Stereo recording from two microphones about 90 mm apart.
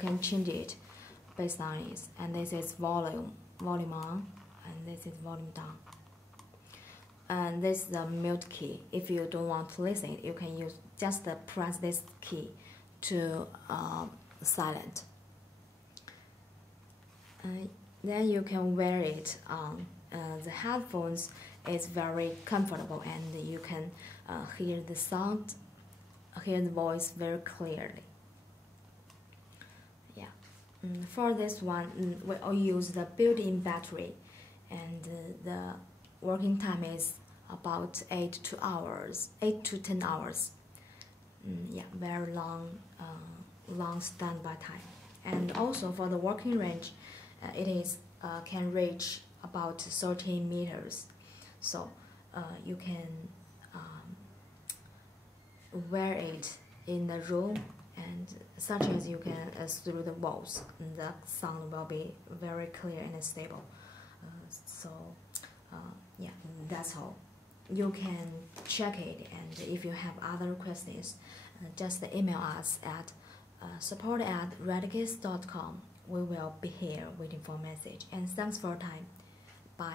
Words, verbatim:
can change it based on it. And this is volume, volume on, and this is volume down. And this is the mute key. If you don't want to listen, you can use just press this key to uh, silent. And then you can wear it on. Uh, the headphones is very comfortable, and you can uh, hear the sound, hear the voice very clearly. Yeah. Mm, for this one, mm, we all use the built-in battery, and uh, the working time is about eight to hours, eight to ten hours. Mm, yeah, very long, uh, long standby time. And also for the working range, uh, it is uh, can reach about thirteen meters. So uh, you can um, wear it in the room, and such as you can uh, through the walls. And the sound will be very clear and stable. Uh, so uh, yeah, that's all. You can check it, and if you have other questions, uh, just email us at uh, support at redkiss dot com. We will be here waiting for a message. And thanks for your time.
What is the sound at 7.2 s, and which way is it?
A woman's voice, 30° left (ahead or behind).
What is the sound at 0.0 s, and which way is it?
A woman's voice, 30° left (ahead or behind).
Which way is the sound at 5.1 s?
35° left (ahead or behind).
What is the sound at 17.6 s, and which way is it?
Speech, 45° left (ahead or behind).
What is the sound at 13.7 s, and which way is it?
Speech, 45° left (ahead or behind).